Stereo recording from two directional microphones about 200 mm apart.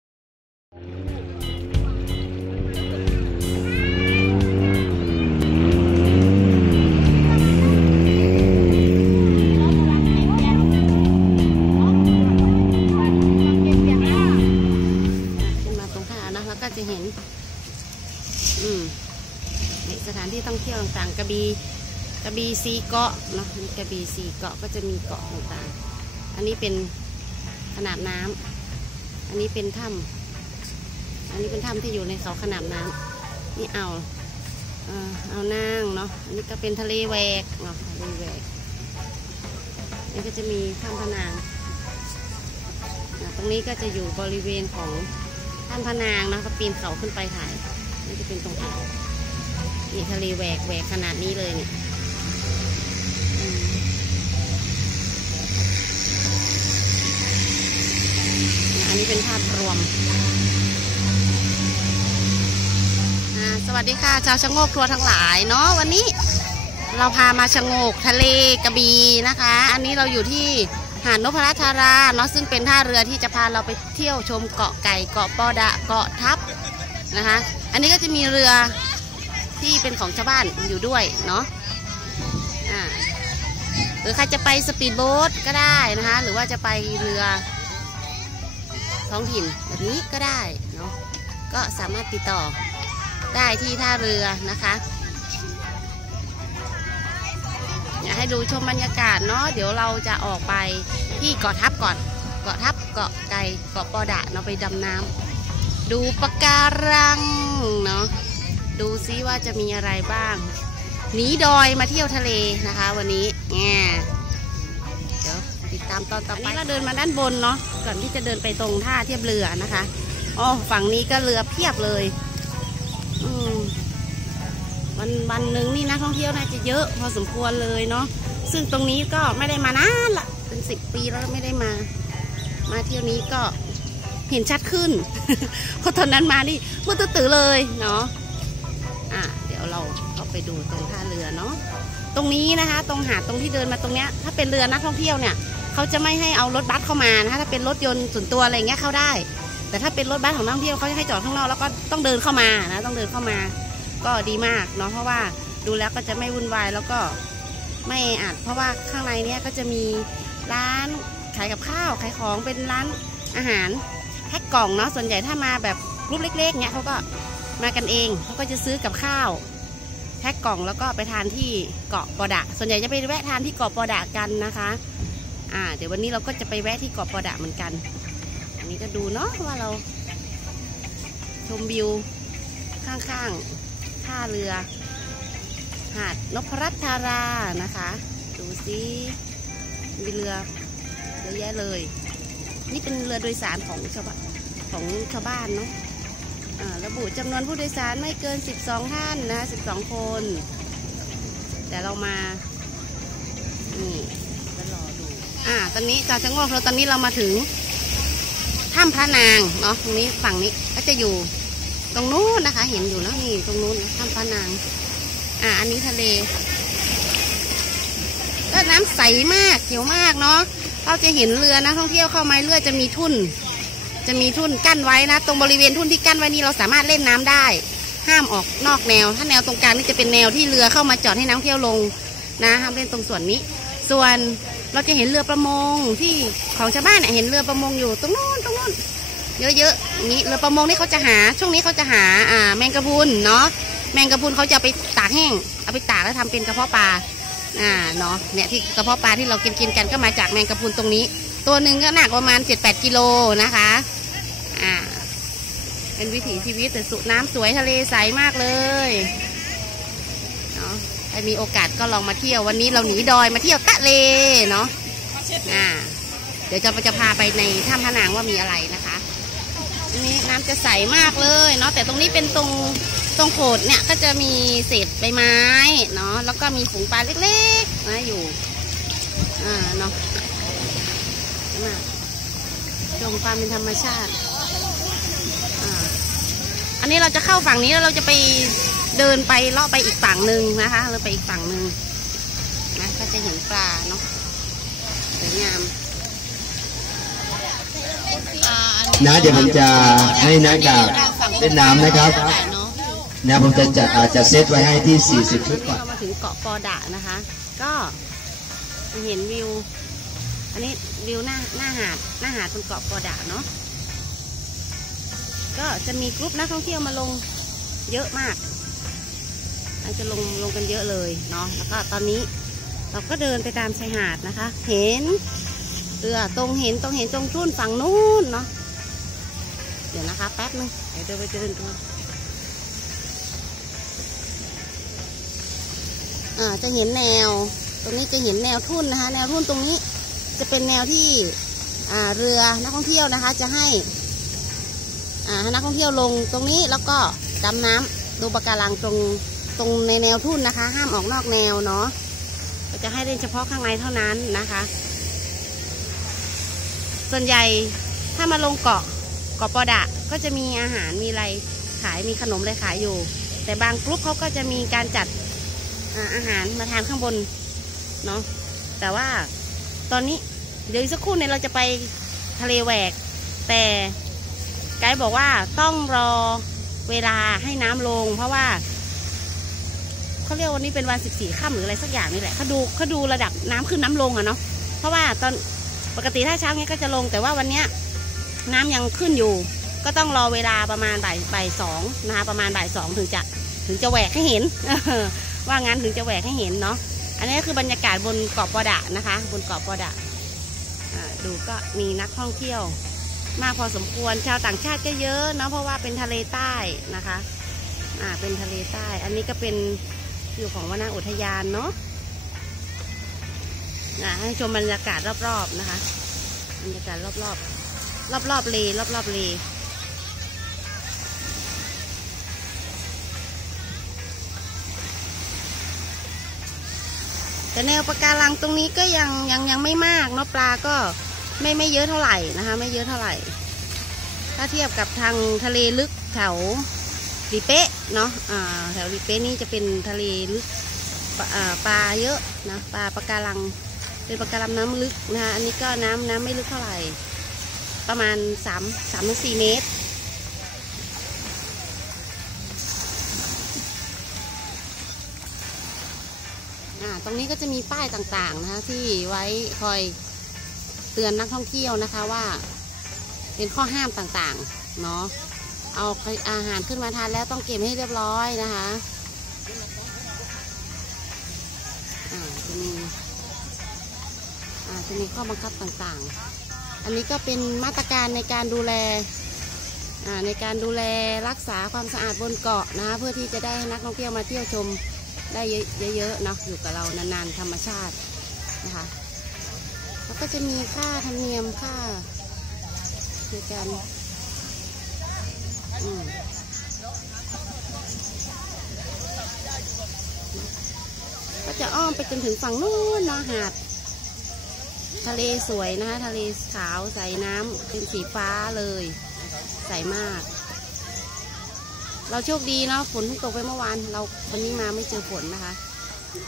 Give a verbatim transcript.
สถานที่ท่องเที่ยวต่างๆกระบี่กระบี่สีเกาะเนาะกระบี่สีเกาะก็จะมีเกาะต่างๆอันนี้เป็นขนาดน้ำอันนี้เป็นถ้ำอันนี้เป็นถ้ำที่อยู่ในเขาขนาดน้ำนี่เอาเอานางเนาะอันนี้ก็เป็นทะเลแหวกเนาะทะเลแหวกนี่ก็จะมีถ้ำพนางตรงนี้ก็จะอยู่บริเวณของถ้ำพนางนะก็ปีนเขาขึ้นไปถ่ายนี่จะเป็นตรงอ่าวนี่ทะเลแหวกแหวกขนาดนี้เลยนี่อันนี้เป็นภาพรวมสวัสดีค่ะชาวชะโงกครัวทั้งหลายเนาะวันนี้เราพามาชะโงกทะเลกระบี่นะคะอันนี้เราอยู่ที่หาดนพรัตน์ราเนาะซึ่งเป็นท่าเรือที่จะพาเราไปเที่ยวชมเกาะไก่เกาะปอดะเกาะทับนะคะอันนี้ก็จะมีเรือที่เป็นของชาวบ้านอยู่ด้วยเนาะอ่าหรือใครจะไปสปีดโบ๊ทก็ได้นะคะหรือว่าจะไปเรือท้องถิ่นแบบนี้ก็ได้เนาะก็สามารถติดต่อได้ที่ท่าเรือนะคะอยากให้ดูชมบรรยากาศเนาะเดี๋ยวเราจะออกไปที่เกาะทับก่อนเกาะทับเกาะไก่เกาะปอดะเนาะไปดำน้ำดูปะการังเนาะดูซิว่าจะมีอะไรบ้างหนีดอยมาเที่ยวทะเลนะคะวันนี้แง่เดี๋ยวติดตามตอนต่อไปเราเดินมาด้านบนเนาะก่อนที่จะเดินไปตรงท่าเทียบเรือนะคะอ๋อฝั่งนี้ก็เรือเพียบเลยอืมวันวันหนึ่งนี่นักท่องเที่ยวน่าจะเยอะพอสมควรเลยเนาะซึ่งตรงนี้ก็ไม่ได้มานานละเป็นสิบปีแล้วไม่ได้มามาเที่ยวนี้ก็เห็นชัดขึ้นเพราะตอนนั้นมานี่มืดตื้อเลยเนาะอ่ะเดี๋ยวเราเข้าไปดูตรงท่าเรือเนาะตรงนี้นะคะตรงหาดตรงที่เดินมาตรงเนี้ยถ้าเป็นเรือนักท่องเที่ยวเนี่ยเขาจะไม่ให้เอารถบัสเข้ามานะคะถ้าเป็นรถยนต์ส่วนตัวอะไรเงี้ยเข้าได้แต่ถ้าเป็นรถบัสของนักท่องเที่ยวเขาจะให้จอดข้างนอกแล้วก็ต้องเดินเข้ามานะต้องเดินเข้ามาก็ดีมากเนาะเพราะว่าดูแล้วก็จะไม่วุ่นวายแล้วก็ไม่อาจเพราะว่าข้างในเนี้ยก็จะมีร้านขายกับข้าวขายของเป็นร้านอาหารแพ็คกล่องเนาะส่วนใหญ่ถ้ามาแบบรูปเล็กๆเนี้ยเขาก็มากันเองเขาก็จะซื้อกับข้าวแพ็คกล่องแล้วก็ไปทานที่เกาะปอดะส่วนใหญ่จะไปแวะทานที่เกาะปอดะกันนะคะอ่าเดี๋ยววันนี้เราก็จะไปแวะที่เกาะปอดะเหมือนกันอันนี้ก็ดูเนาะว่าเราชมวิวข้างๆท่าเรือหาดนพรัตน์รานะคะดูซิมีเรือเยอะแยะเลยนี่เป็นเรือโดยสารของชาวบ้านของชาวบ้านเนาะระบุจำนวนผู้โดยสารไม่เกินสิบสองท่านนะสิบสองคนแต่เรามานี่ก็รอดูอ่าตอนนี้ชาวชะโงกเราตอนนี้เรามาถึงถ้ำพระนางเนาะตรงนี้ฝั่งนี้ก็จะอยู่ตรงนู้นนะคะเห็นอยู่แล้วนี่ตรงนู้นถ้ำพระนางอ่าอันนี้ทะเลก็น้ำใสมากเขียวมากเนาะเราจะเห็นเรือนะท่องเที่ยวเข้ามาเรือจะมีทุ่นจะมีทุ่นกั้นไว้นะตรงบริเวณทุ่นที่กั้นไว้นี่เราสามารถเล่นน้ำได้ห้ามออกนอกแนวถ้าแนวตรงกลางนี่จะเป็นแนวที่เรือเข้ามาจอดให้นักท่องเที่ยวลงนะห้ามเล่นตรงส่วนนี้ส่วนเราจะเห็นเรือประมงที่ของชาวบ้านเห็นเรือประมงอยู่ตรงนู้นตรงนู้นเยอะๆนี้เรือประมงนี่เขาจะหาช่วงนี้เขาจะหาอ่าแมงกะพรุนเนาะแมงกะพรุนเขาจะไปตากแห้งเอาไปตากแล้วทำเป็นกระเพาะปลาอ่าเนาะเนี่ยที่กระเพาะปลาที่เรากินกินกันก็มาจากแมงกะพรุนตรงนี้ตัวหนึ่งก็หนักประมาณเจ็ดแปดกิโลนะคะอ่าเป็นวิถีชีวิตแต่สุน้ำสวยทะเลใสมากเลย เนาะใครมีโอกาสก็ลองมาเที่ยววันนี้เราหนีดอยมาเที่ยวตะเลเนาะอ่าเดี๋ยวจะจะพาไปในถ้ำพระนางว่ามีอะไรนะคะอันนี้น้ำจะใสมากเลยเนาะแต่ตรงนี้เป็นตรงตรงโขดเนี่ยก็จะมีเศษใบไม้เนาะแล้วก็มีฝูงปลาเล็กๆนะอยู่อ่าเนาะมาชมความเป็นธรรมชาติอ่าอันนี้เราจะเข้าฝั่งนี้แล้วเราจะไปเดินไปเลาะไปอีกฝั่งหนึ่งนะคะเราไปอีกฝั่งหนึ่งนะก็จะเห็นปลาเนาะสวยงามนะเดี๋ยวผมจะให้นักดาบเล่นน้ำนะครับนะผมจะจัดอาจจะเซตไว้ให้ที่สี่สิบชุดก่อนมาถึงเกาะปอดะนะคะก็เห็นวิวอันนี้วิวหน้าหน้าหาดหน้าหาดบนเกาะปอดะเนาะก็จะมีกรุ๊ปนักท่องเที่ยวมาลงเยอะมากจะลงลงกันเยอะเลยเนาะแล้วก็ตอนนี้เราก็เดินไปตามชายหาดนะคะเห็นเรือตรงเห็นตรงเห็นตรงทุ่นฝั่งนู้นเนาะเดี๋ยวนะคะแป๊บนึงเดี๋ยวเดินไปเดินดูอ่าจะเห็นแนวตรงนี้จะเห็นแนวทุ่นนะคะแนวทุ่นตรงนี้จะเป็นแนวที่อ่าเรือนักท่องเที่ยวนะคะจะให้อ่าให้นักท่องเที่ยวลงตรงนี้แล้วก็ดำน้ำดูปะการังตรงตรงในแนวทุ่นนะคะห้ามออกนอกแนวเนาะจะให้เล่นเฉพาะข้างในเท่านั้นนะคะส่วนใหญ่ถ้ามาลงเกาะเกาะปอดะก็จะมีอาหารมีอะไรขายมีขนมอะไรขายอยู่แต่บางกลุ่มเขาก็จะมีการจัดอาหารมาทานข้างบนเนาะแต่ว่าตอนนี้เดี๋ยวสักครู่เนี่ยเราจะไปทะเลแหวกแต่ไกด์บอกว่าต้องรอเวลาให้น้ำลงเพราะว่าเขาเรียกวันนี้เป็นวันสิบสี่ค่ำหรืออะไรสักอย่างนี่แหละเขาดูเขาดูระดับน้ำขึ้นน้ำลงอะเนาะเพราะว่าตอนปกติถ้าเช้าเนี้ยก็จะลงแต่ว่าวันเนี้ยน้ำยังขึ้นอยู่ก็ต้องรอเวลาประมาณบ่ายบ่ายสองนะคะประมาณบ่ายสองถึงจะถึงจะแหวกให้เห็น ว่างั้นถึงจะแหวกให้เห็นเนาะอันนี้ก็คือบรรยากาศบนเกาะปอดะนะคะบนเกาะปอดะดูก็มีนักท่องเที่ยวมากพอสมควรชาวต่างชาติก็เยอะเนาะเพราะว่าเป็นทะเลใต้นะคะอ่าเป็นทะเลใต้อันนี้ก็เป็นอยู่ของวนอุทยานเนาะนะให้ชมบรรยากาศรอบๆนะคะบรรยากาศรอบๆรอบๆเลรอบๆเลแต่แนวปะการังตรงนี้ก็ยังยังยังไม่มากเนาะปลาก็ไม่ไม่เยอะเท่าไหร่นะคะไม่เยอะเท่าไหร่ถ้าเทียบกับทางทะเลลึกแถวลีเป๊ะเนาะอ่าแถวลีเป๊ะนี่จะเป็นทะเลลึกปลาเยอะนะปลาปะการังเป็นปะการังน้ำลึกนะคะอันนี้ก็น้ำน้ำไม่ลึกเท่าไหร่ประมาณสามสามถึงสี่เมตรอ่าตรงนี้ก็จะมีป้ายต่างๆนะคะที่ไว้คอยเตือนนักท่องเที่ยวนะคะว่าเป็นข้อห้ามต่างๆเนาะเอาอาหารขึ้นมาทานแล้วต้องเก็บให้เรียบร้อยนะคะอ่าจะมีอ่าจะมีข้อบังคับต่างๆอันนี้ก็เป็นมาตรการในการดูแลอ่าในการดูแลรักษาความสะอาดบนเกาะนะคะเพื่อที่จะได้นักท่องเที่ยวมาเที่ยวชมได้เยอะๆเนาะอยู่กับเรานานๆธรรมชาตินะคะแล้วก็จะมีค่าธรรมเนียมค่าในการอืมก็จะอ้อมไปจนถึงฝั่งนู้นเนาะหาดทะเลสวยนะคะทะเลขาวใสน้ำเป็นสีฟ้าเลยใสมากเราโชคดีเนาะฝนเพิ่งตกไปเมื่อวานเราวันนี้มาไม่เจอฝนนะคะ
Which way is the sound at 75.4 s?
Centre (ahead or behind).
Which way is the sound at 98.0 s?
Centre (ahead or behind).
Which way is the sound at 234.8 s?
5° right (ahead or behind).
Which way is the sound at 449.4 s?
40° right (ahead or behind).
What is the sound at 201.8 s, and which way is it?
Speech, 5° right (ahead or behind).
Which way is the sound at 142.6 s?
5° left (ahead or behind).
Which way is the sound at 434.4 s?
5° right (ahead or behind).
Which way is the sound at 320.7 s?
5° left (ahead or behind).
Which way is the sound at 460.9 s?
5° left (ahead or behind).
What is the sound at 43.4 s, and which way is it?
Speech, 5° right (ahead or behind).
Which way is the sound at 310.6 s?
Centre (ahead or behind).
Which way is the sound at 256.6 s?
5° right (ahead or behind).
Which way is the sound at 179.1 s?
10° left (ahead or behind).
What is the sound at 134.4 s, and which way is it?
Speech, centre (ahead or behind).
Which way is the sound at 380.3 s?
5° left (ahead or behind).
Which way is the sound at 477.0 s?
10° left (ahead or behind).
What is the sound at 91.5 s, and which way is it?
Speech, 5° left (ahead or behind).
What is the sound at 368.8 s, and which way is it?
Speech, centre (ahead or behind).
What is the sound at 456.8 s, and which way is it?
Speech, 10° left (ahead or behind).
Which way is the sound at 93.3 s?
5° left (ahead or behind).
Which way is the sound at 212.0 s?
10° left (ahead or behind).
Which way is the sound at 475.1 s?
15° left (ahead or behind).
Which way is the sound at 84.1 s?
5° left (ahead or behind).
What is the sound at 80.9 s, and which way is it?
Speech, centre (ahead or behind).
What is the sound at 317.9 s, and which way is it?
Speech, 5° left (ahead or behind).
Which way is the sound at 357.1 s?
5° right (ahead or behind).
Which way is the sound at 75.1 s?
20° left (ahead or behind).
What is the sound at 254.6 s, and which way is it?
Frog, centre (ahead or behind).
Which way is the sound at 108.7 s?
5° left (ahead or behind).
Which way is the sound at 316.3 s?
5° left (ahead or behind).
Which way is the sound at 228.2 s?
20° left (ahead or behind).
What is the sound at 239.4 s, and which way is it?
Speech, centre (ahead or behind).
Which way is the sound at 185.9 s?
Centre (ahead or behind).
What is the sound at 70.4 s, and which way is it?
Speech, centre (ahead or behind).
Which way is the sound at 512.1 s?
5° left (ahead or behind).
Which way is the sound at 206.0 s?
10° left (ahead or behind).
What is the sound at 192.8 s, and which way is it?
Speech, 10° right (ahead or behind).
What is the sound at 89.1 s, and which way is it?
Speech, 5° left (ahead or behind).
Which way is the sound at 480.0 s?
10° left (ahead or behind).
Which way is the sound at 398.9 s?
5° left (ahead or behind).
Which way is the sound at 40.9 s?
5° right (ahead or behind).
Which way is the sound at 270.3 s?
10° left (ahead or behind).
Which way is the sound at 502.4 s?
15° left (ahead or behind).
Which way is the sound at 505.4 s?
15° left (ahead or behind).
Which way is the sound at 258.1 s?
10° right (ahead or behind).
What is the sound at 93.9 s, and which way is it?
A woman's voice, centre (ahead or behind).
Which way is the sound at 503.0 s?
5° left (ahead or behind).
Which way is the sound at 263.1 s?
Centre (ahead or behind).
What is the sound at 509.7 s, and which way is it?
Speech, 10° left (ahead or behind).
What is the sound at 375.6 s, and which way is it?
Speech, 10° left (ahead or behind).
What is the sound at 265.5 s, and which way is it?
Speech, 5° left (ahead or behind).